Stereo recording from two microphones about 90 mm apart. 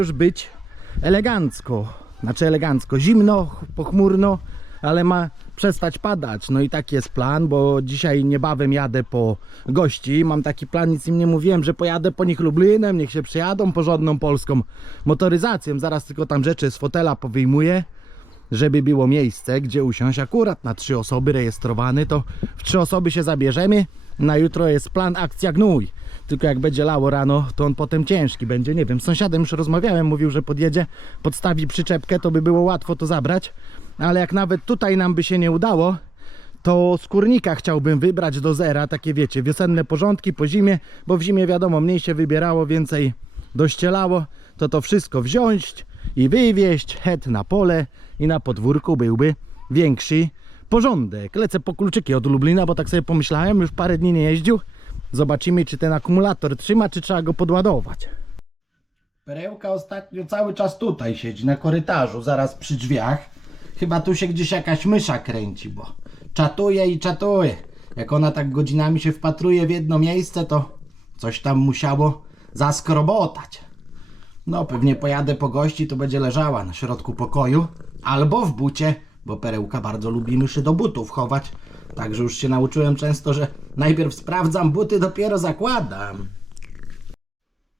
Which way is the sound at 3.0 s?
35° left (ahead or behind).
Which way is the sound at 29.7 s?
40° left (ahead or behind).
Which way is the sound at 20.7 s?
70° right (ahead or behind).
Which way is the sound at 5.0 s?
25° right (ahead or behind).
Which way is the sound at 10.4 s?
40° left (ahead or behind).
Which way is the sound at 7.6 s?
50° right (ahead or behind).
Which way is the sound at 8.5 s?
40° right (ahead or behind).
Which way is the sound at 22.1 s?
55° right (ahead or behind).